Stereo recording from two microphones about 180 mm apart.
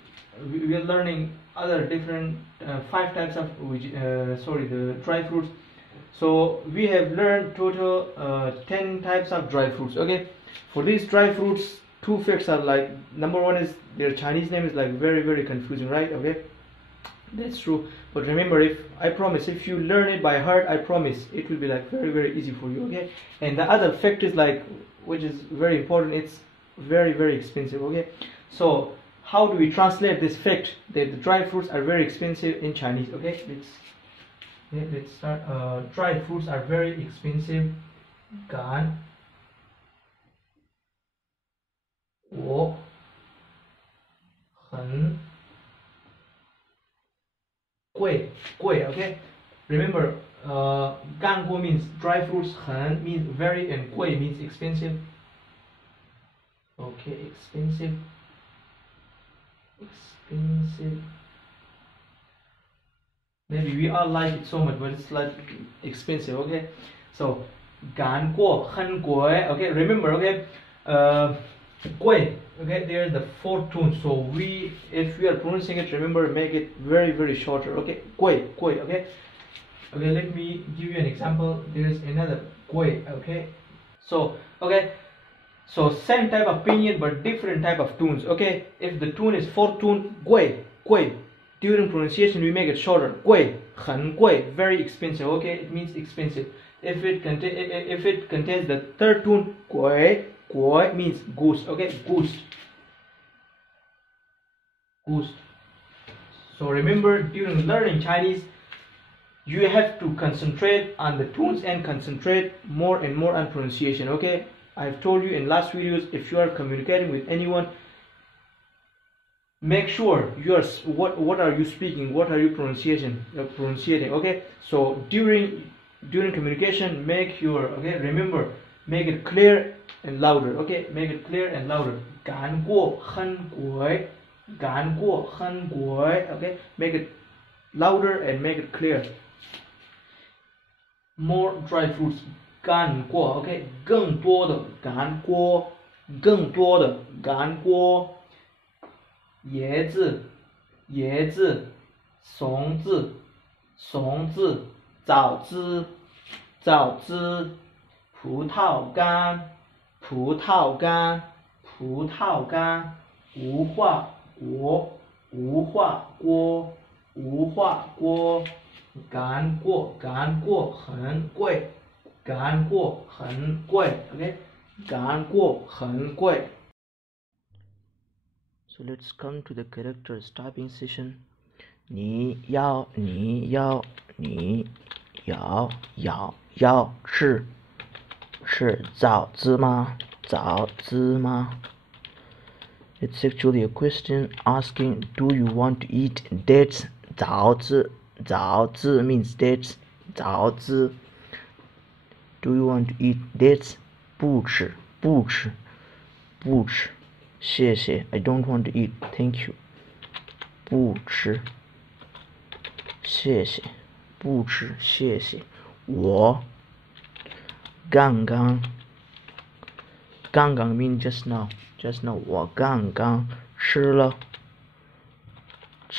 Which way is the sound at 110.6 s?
10° left (ahead or behind).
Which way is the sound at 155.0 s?
20° left (ahead or behind).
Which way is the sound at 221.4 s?
30° right (ahead or behind).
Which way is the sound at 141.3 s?
20° left (ahead or behind).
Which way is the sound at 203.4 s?
Centre (ahead or behind).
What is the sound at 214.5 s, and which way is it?
Speech, 15° right (ahead or behind).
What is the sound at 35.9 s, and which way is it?
Speech, 5° right (ahead or behind).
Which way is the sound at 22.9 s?
10° left (ahead or behind).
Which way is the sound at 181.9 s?
5° right (ahead or behind).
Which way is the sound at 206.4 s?
10° left (ahead or behind).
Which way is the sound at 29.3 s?
15° left (ahead or behind).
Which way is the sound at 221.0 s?
20° right (ahead or behind).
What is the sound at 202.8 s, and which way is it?
Speech, 15° right (ahead or behind).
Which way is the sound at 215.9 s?
5° right (ahead or behind).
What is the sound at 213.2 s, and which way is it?
Speech, 10° left (ahead or behind).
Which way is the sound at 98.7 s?
10° left (ahead or behind).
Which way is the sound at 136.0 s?
10° left (ahead or behind).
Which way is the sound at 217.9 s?
Centre (ahead or behind).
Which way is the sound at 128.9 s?
15° left (ahead or behind).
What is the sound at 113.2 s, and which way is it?
Speech, 15° left (ahead or behind).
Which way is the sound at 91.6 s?
10° left (ahead or behind).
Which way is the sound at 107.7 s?
10° left (ahead or behind).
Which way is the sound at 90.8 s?
10° left (ahead or behind).